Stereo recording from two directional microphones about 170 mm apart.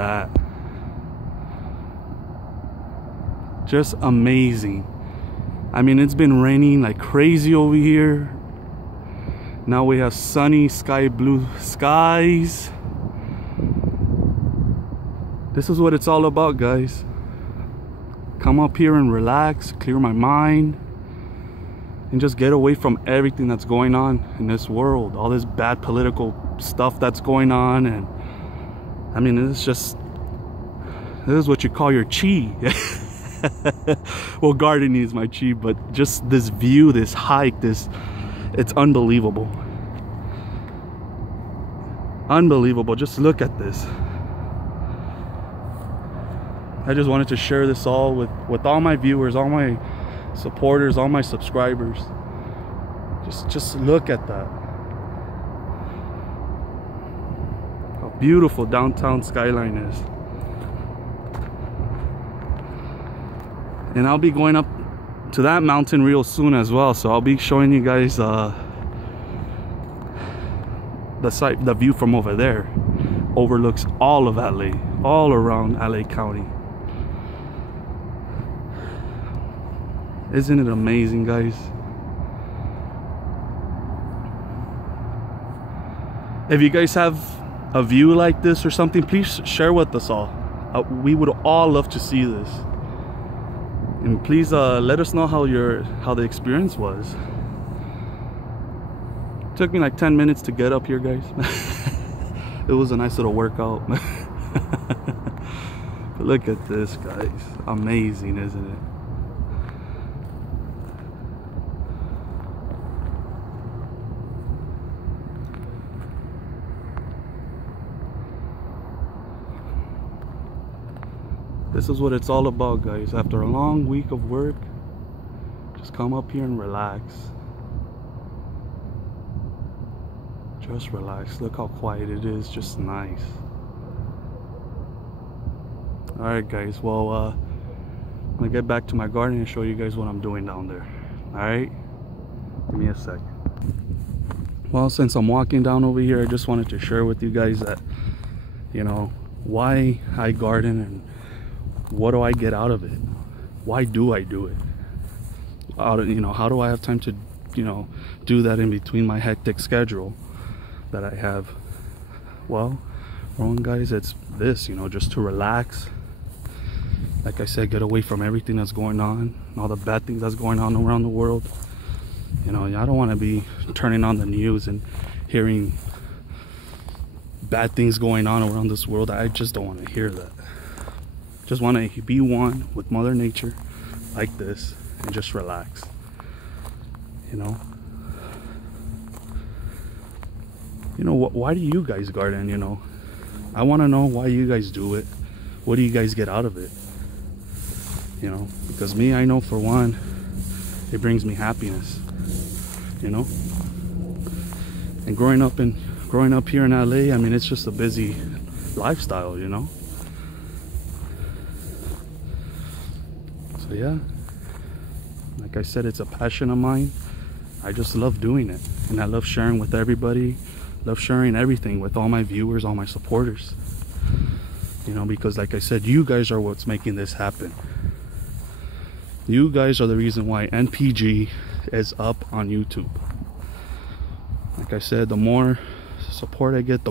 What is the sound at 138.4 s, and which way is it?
Speech, centre (ahead or behind).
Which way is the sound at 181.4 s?
10° right (ahead or behind).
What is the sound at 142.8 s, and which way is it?
Speech, 15° left (ahead or behind).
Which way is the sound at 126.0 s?
Centre (ahead or behind).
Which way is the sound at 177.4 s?
35° right (ahead or behind).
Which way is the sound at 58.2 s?
5° right (ahead or behind).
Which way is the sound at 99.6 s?
Centre (ahead or behind).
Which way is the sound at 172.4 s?
25° right (ahead or behind).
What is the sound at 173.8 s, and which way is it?
Speech, 10° right (ahead or behind).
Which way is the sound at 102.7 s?
20° right (ahead or behind).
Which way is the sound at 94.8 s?
5° right (ahead or behind).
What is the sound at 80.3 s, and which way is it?
Speech, 5° right (ahead or behind).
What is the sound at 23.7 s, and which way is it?
Speech, 5° right (ahead or behind).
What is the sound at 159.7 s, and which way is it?
Speech, 15° right (ahead or behind).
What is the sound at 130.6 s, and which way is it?
Speech, 5° right (ahead or behind).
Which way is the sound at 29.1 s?
5° right (ahead or behind).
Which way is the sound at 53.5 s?
10° right (ahead or behind).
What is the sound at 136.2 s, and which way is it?
Speech, 10° right (ahead or behind).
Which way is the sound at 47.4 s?
Centre (ahead or behind).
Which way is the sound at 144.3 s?
15° right (ahead or behind).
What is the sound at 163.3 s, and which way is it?
Speech, 15° right (ahead or behind).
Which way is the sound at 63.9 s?
25° right (ahead or behind).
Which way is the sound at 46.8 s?
Centre (ahead or behind).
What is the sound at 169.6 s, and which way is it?
Speech, 10° right (ahead or behind).